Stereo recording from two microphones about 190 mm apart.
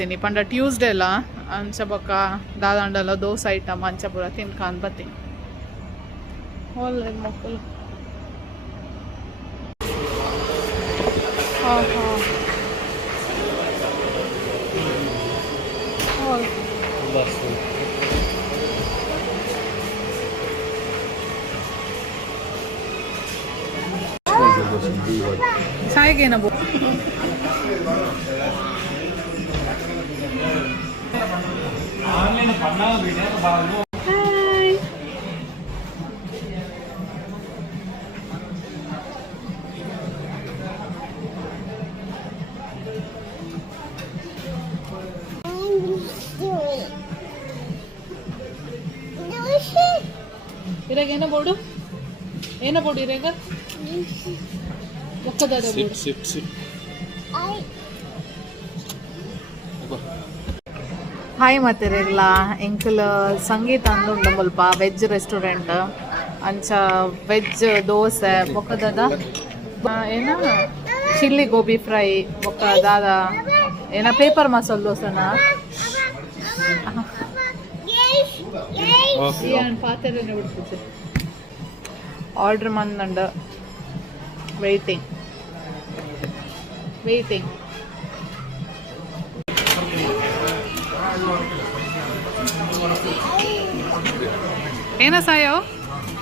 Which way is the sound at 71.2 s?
Centre (ahead or behind).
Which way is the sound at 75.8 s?
65° left (ahead or behind).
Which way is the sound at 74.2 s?
Centre (ahead or behind).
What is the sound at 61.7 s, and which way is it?
A woman's voice, 5° right (ahead or behind).